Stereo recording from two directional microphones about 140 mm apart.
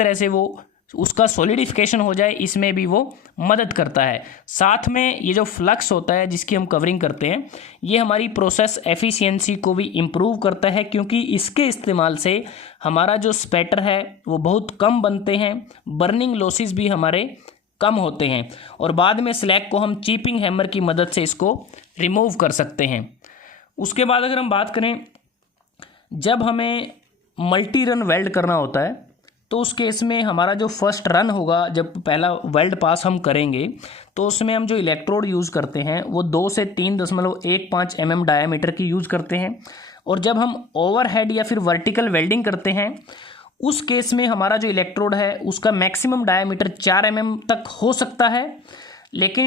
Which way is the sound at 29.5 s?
40° left (ahead or behind).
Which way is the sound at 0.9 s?
60° left (ahead or behind).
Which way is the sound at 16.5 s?
50° left (ahead or behind).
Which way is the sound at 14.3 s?
55° left (ahead or behind).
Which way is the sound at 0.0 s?
70° left (ahead or behind).